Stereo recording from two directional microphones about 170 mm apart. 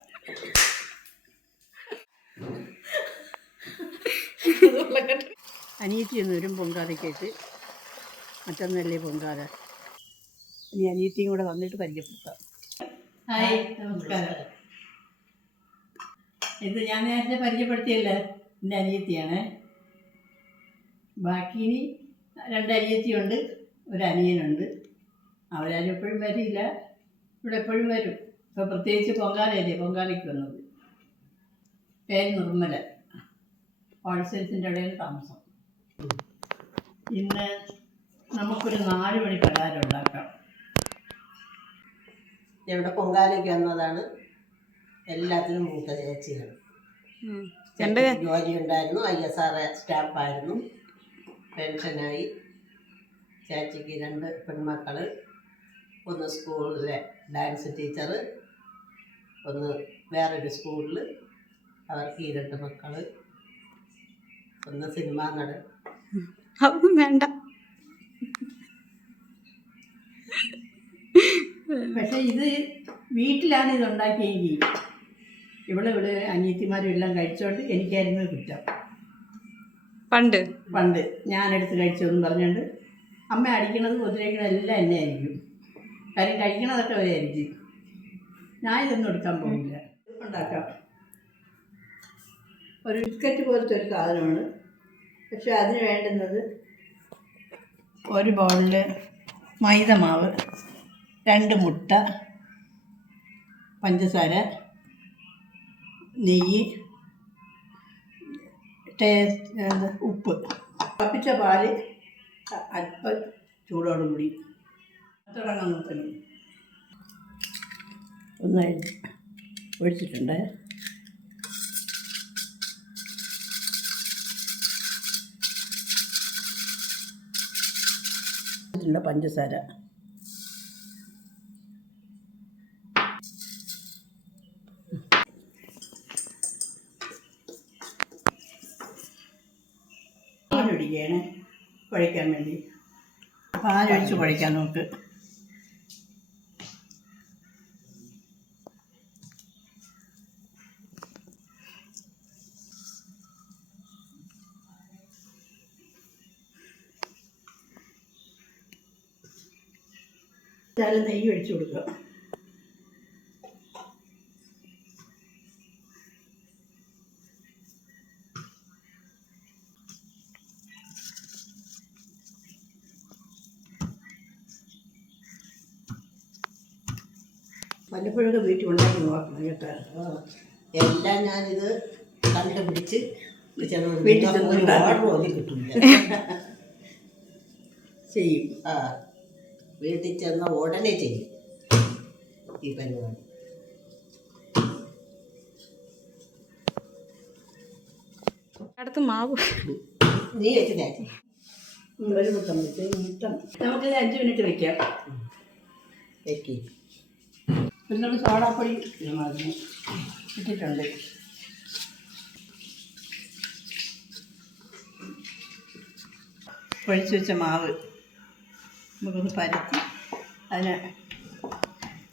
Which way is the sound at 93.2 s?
15° left (ahead or behind).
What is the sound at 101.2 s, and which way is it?
Speech, 45° right (ahead or behind).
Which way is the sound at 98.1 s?
35° right (ahead or behind).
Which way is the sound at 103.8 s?
30° right (ahead or behind).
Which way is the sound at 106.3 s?
25° right (ahead or behind).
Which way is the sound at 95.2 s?
15° left (ahead or behind).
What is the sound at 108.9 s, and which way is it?
Speech, 20° right (ahead or behind).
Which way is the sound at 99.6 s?
75° right (ahead or behind).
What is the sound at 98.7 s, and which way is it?
Speech, 50° right (ahead or behind).